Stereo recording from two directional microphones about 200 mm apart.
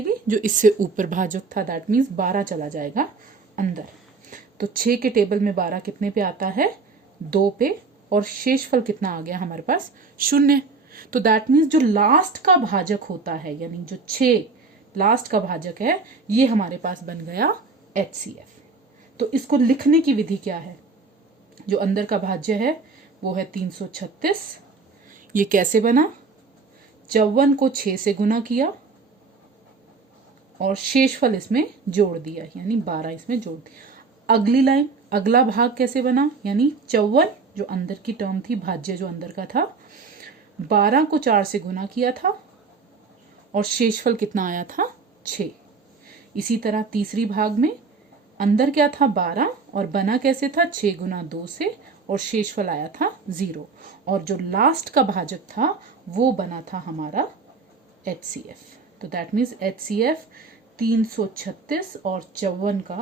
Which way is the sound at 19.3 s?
45° right (ahead or behind).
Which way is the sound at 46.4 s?
45° right (ahead or behind).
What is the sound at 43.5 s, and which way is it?
A woman's voice, 45° right (ahead or behind).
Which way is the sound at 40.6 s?
50° right (ahead or behind).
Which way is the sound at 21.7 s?
45° right (ahead or behind).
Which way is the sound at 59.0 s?
45° right (ahead or behind).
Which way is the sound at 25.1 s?
45° right (ahead or behind).